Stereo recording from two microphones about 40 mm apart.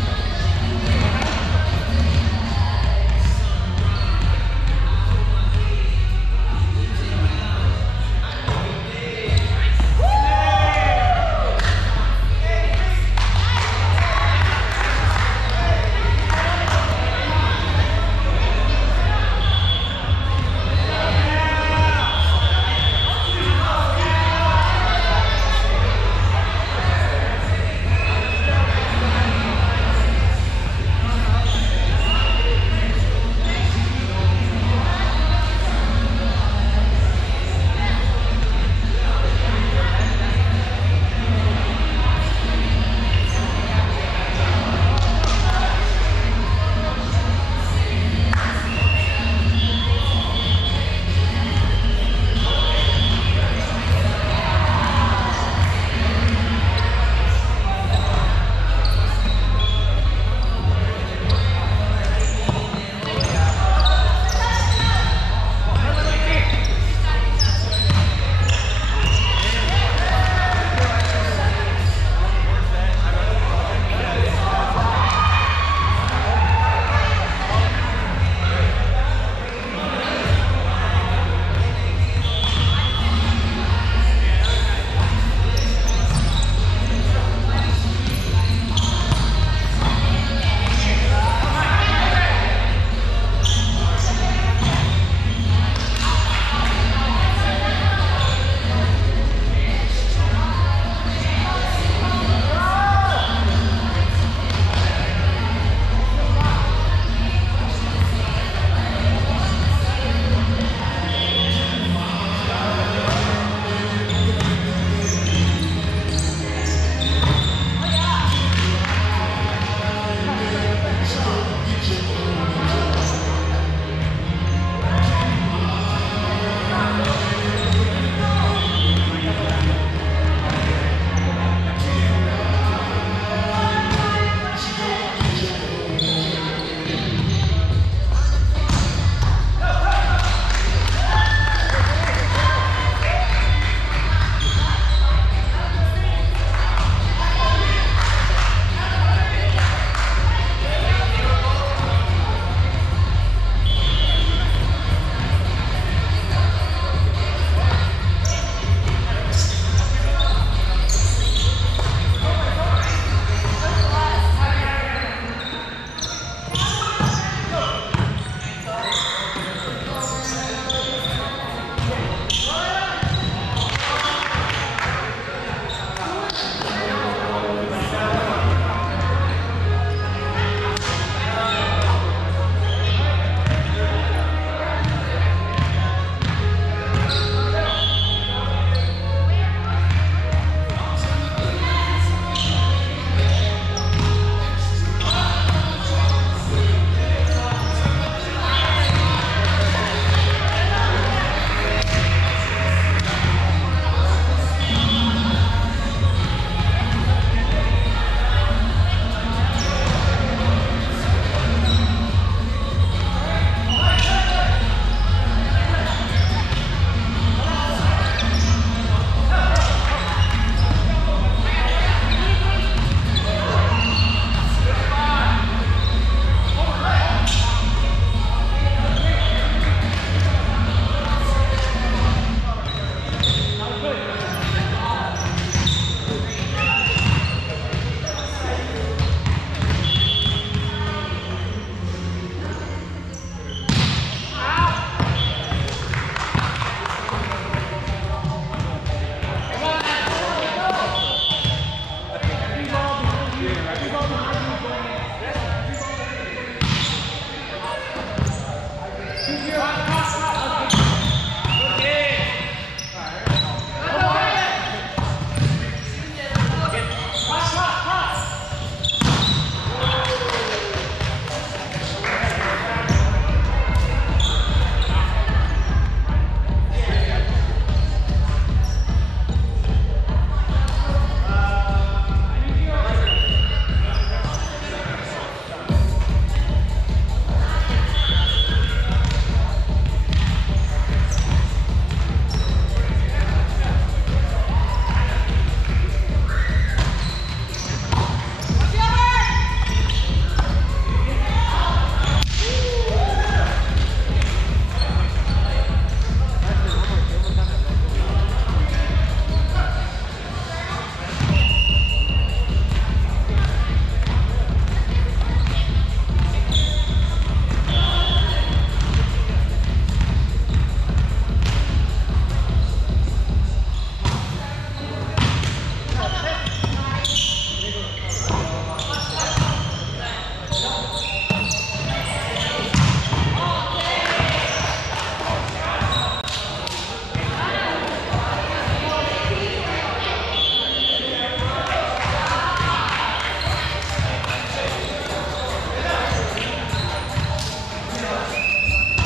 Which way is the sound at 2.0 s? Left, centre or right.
Centre.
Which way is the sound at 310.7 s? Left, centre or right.
Centre.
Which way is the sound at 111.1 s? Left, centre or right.
Centre.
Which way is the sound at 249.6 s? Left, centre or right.
Left.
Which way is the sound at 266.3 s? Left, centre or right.
Centre.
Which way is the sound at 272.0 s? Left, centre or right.
Centre.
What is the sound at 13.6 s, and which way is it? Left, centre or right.
Music, centre.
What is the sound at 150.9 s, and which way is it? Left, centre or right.
Music, centre.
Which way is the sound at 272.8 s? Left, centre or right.
Centre.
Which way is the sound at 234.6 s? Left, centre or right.
Centre.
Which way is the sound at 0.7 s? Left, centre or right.
Centre.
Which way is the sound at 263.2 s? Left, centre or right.
Left.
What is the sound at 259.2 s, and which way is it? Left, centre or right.
Basketball bounce, centre.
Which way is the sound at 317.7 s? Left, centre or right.
Centre.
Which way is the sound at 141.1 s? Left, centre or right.
Centre.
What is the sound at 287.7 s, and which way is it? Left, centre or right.
Music, centre.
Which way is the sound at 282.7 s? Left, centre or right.
Centre.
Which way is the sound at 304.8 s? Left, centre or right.
Centre.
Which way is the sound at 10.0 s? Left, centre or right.
Centre.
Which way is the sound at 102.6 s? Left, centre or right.
Left.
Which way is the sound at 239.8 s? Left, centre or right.
Centre.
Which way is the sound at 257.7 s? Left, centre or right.
Centre.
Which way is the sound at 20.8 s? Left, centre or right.
Centre.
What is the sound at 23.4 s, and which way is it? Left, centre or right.
Music, centre.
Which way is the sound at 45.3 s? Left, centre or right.
Centre.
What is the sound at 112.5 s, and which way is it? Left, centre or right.
Music, centre.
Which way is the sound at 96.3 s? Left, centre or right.
Centre.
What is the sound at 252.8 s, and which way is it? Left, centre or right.
Basketball bounce, centre.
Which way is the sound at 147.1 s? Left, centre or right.
Centre.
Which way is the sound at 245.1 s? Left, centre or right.
Centre.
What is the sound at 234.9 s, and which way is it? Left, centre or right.
Basketball bounce, centre.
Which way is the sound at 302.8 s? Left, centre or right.
Centre.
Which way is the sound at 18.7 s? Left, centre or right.
Left.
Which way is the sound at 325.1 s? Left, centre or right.
Left.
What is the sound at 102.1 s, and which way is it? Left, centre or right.
Music, centre.